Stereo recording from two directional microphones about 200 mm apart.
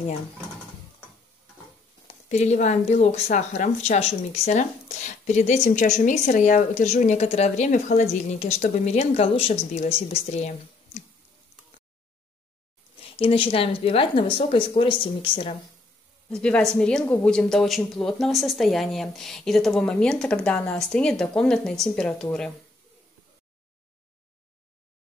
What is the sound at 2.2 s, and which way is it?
A woman's voice, 35° left (ahead or behind).